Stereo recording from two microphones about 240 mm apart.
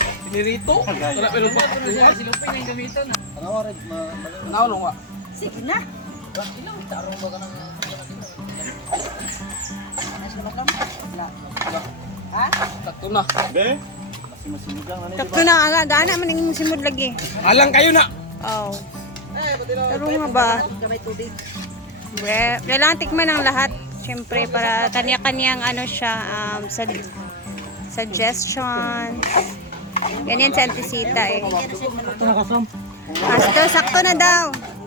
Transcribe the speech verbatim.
Pinirito? Wala pero ba? Si Lupin na yung gamitan. Tanawa rin. Tanawa lang ba? Sige na. Ilang tarong ba ka ng... Anas ka lang? Ha? Takto na. Be? Takto na agad. Daan naman yung simod lagi. Alang kayo na. Oo. Taro nga ba? Kailangan tikman ng lahat. Siyempre para kanya-kanyang ano siya, um, suggestion. Ganyan si Auntie Sita eh. Master, sakto na daw.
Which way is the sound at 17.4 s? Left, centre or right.
Left.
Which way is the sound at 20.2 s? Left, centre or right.
Centre.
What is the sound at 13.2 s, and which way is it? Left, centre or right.
Speech, centre.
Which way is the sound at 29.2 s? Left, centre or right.
Left.